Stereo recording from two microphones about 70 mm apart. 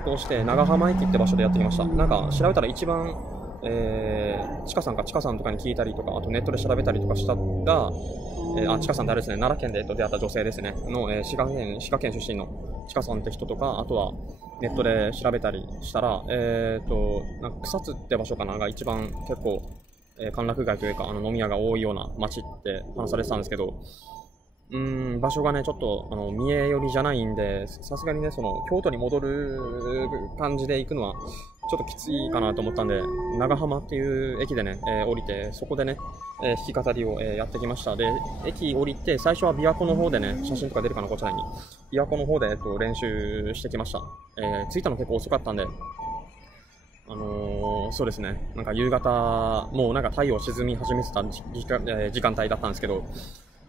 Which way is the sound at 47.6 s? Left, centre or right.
Right.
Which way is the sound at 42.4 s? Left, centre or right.
Right.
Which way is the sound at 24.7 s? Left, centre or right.
Centre.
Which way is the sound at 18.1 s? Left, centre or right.
Right.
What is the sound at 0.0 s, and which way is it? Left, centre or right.
Speech, centre.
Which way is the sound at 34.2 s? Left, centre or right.
Right.